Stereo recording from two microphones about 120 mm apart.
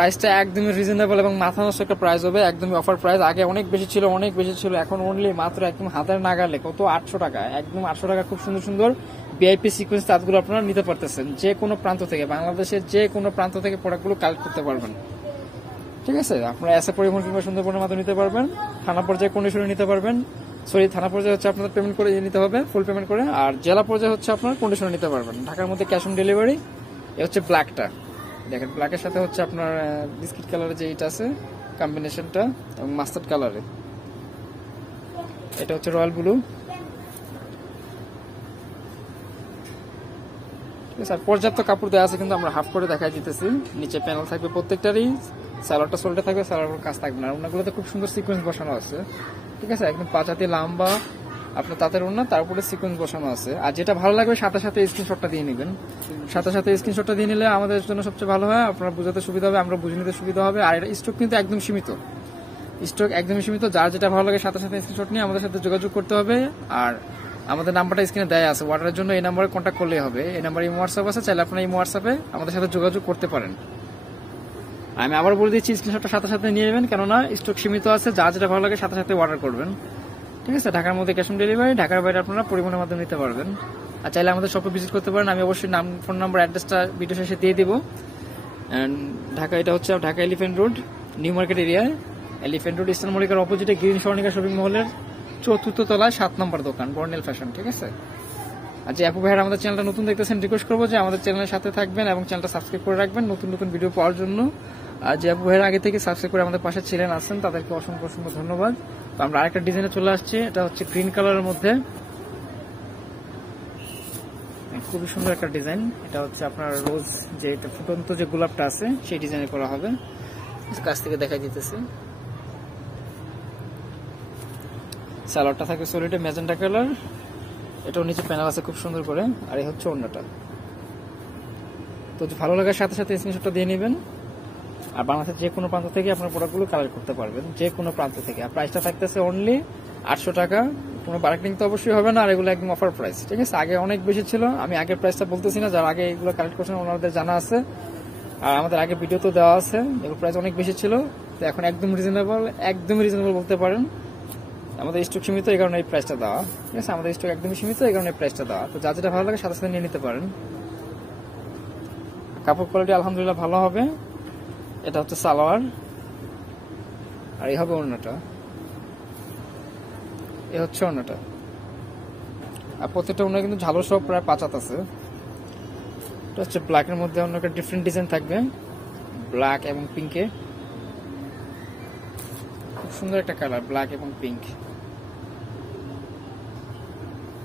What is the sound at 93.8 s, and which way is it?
Speech, 15° left (ahead or behind).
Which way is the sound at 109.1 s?
15° left (ahead or behind).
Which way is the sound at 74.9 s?
5° left (ahead or behind).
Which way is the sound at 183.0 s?
Centre (ahead or behind).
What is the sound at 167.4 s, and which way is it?
Speech, 5° right (ahead or behind).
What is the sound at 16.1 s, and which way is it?
Speech, centre (ahead or behind).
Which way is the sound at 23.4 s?
Centre (ahead or behind).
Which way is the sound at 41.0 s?
Centre (ahead or behind).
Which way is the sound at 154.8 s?
Centre (ahead or behind).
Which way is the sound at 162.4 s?
Centre (ahead or behind).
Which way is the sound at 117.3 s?
20° left (ahead or behind).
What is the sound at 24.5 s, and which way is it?
Speech, 10° right (ahead or behind).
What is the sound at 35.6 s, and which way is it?
A man's voice, 5° left (ahead or behind).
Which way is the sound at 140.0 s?
Centre (ahead or behind).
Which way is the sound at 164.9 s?
Centre (ahead or behind).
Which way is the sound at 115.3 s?
10° left (ahead or behind).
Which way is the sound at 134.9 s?
10° left (ahead or behind).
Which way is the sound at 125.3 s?
5° right (ahead or behind).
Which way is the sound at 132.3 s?
Centre (ahead or behind).